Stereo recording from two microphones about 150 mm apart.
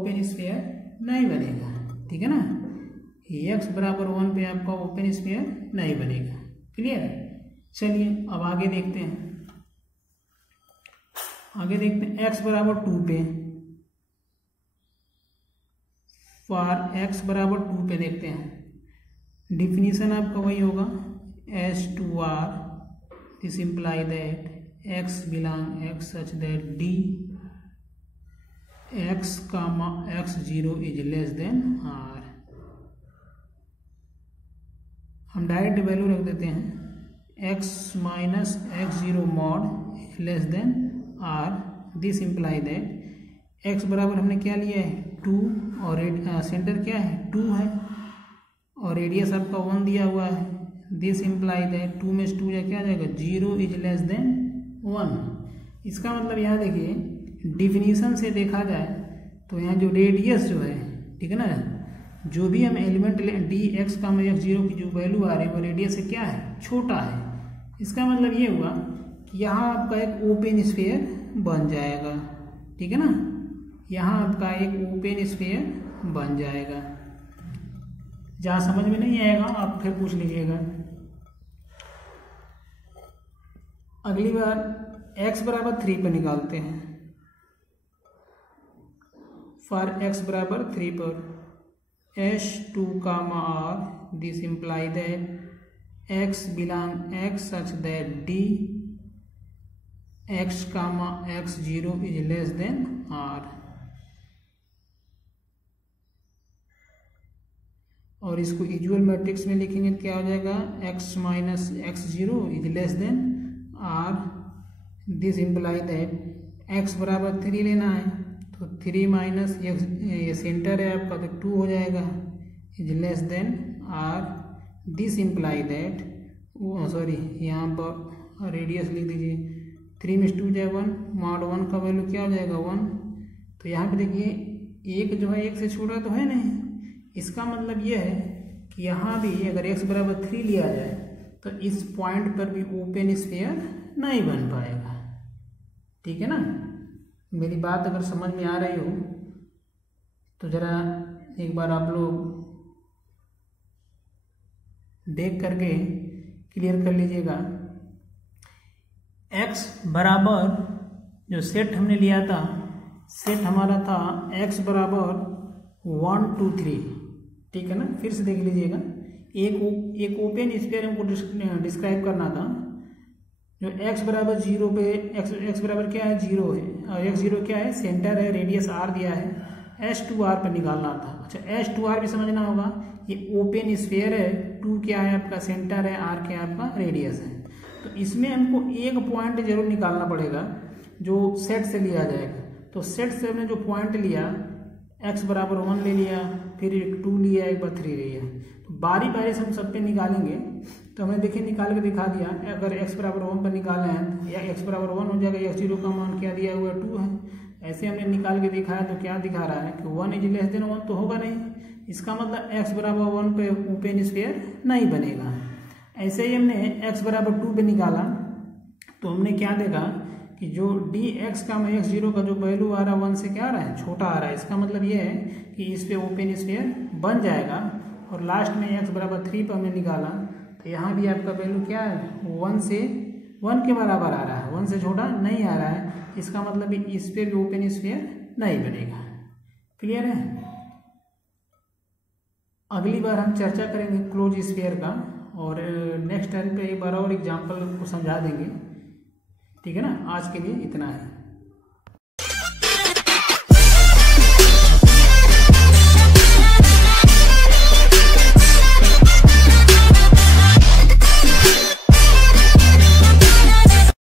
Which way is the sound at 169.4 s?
5° left (ahead or behind).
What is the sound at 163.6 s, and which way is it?
Speech, 5° left (ahead or behind).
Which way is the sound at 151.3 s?
5° right (ahead or behind).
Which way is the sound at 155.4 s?
5° left (ahead or behind).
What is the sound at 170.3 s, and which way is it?
Speech, 10° left (ahead or behind).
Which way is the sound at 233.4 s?
5° left (ahead or behind).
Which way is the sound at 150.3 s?
5° right (ahead or behind).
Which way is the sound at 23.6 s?
10° left (ahead or behind).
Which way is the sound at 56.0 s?
10° left (ahead or behind).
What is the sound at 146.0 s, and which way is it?
A woman's voice, 5° right (ahead or behind).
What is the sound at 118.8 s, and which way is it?
A woman's voice, centre (ahead or behind).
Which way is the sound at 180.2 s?
5° left (ahead or behind).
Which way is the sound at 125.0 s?
5° left (ahead or behind).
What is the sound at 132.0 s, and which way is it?
A woman's voice, centre (ahead or behind).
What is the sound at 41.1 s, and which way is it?
Music, 10° left (ahead or behind).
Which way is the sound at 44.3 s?
Centre (ahead or behind).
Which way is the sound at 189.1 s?
10° left (ahead or behind).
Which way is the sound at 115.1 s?
10° left (ahead or behind).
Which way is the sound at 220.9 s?
Centre (ahead or behind).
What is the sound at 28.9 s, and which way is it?
A woman's voice, 5° left (ahead or behind).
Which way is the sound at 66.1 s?
5° left (ahead or behind).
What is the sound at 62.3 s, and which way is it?
A woman's voice, centre (ahead or behind).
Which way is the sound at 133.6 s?
5° left (ahead or behind).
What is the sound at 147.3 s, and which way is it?
A woman's voice, 5° right (ahead or behind).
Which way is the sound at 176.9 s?
Centre (ahead or behind).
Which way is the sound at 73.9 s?
5° left (ahead or behind).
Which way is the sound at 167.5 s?
5° left (ahead or behind).